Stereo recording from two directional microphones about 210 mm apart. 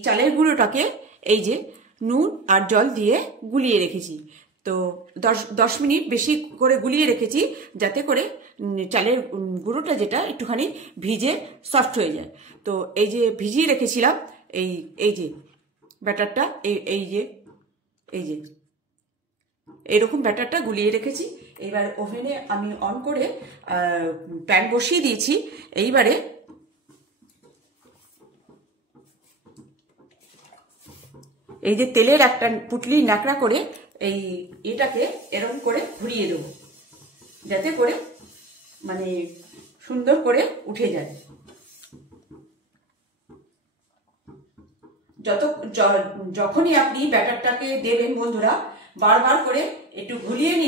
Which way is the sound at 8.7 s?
35° right (ahead or behind).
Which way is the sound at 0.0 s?
45° right (ahead or behind).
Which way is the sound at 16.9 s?
35° right (ahead or behind).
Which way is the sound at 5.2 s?
45° right (ahead or behind).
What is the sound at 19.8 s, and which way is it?
Speech, 35° right (ahead or behind).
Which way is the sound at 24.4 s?
55° right (ahead or behind).